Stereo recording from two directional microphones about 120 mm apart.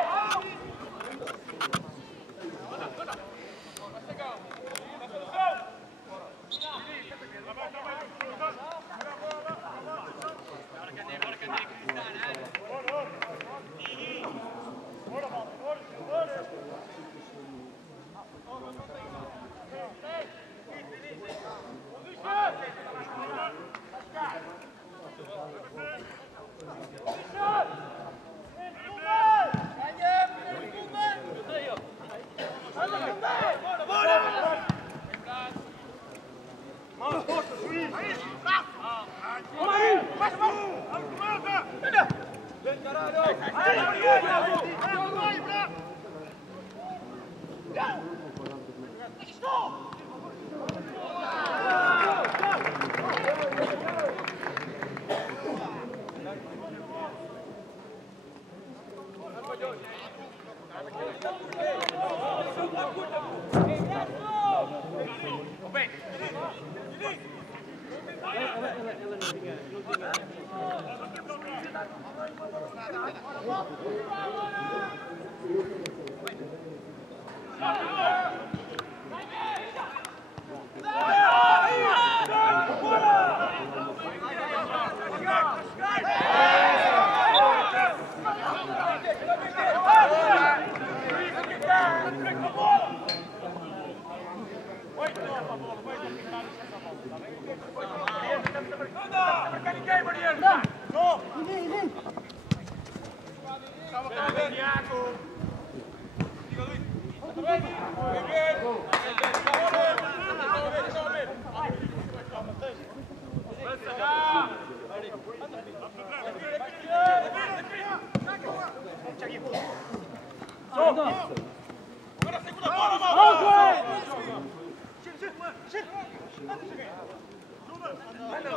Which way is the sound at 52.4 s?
15° left (ahead or behind).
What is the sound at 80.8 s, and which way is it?
Run, centre (ahead or behind).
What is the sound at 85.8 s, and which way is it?
Run, centre (ahead or behind).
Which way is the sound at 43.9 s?
20° left (ahead or behind).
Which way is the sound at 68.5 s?
Centre (ahead or behind).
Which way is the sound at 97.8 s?
Centre (ahead or behind).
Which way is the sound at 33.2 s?
20° left (ahead or behind).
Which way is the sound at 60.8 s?
5° right (ahead or behind).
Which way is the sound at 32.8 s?
5° left (ahead or behind).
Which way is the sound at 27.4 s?
15° right (ahead or behind).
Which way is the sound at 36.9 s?
Centre (ahead or behind).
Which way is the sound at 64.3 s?
Centre (ahead or behind).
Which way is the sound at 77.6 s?
5° left (ahead or behind).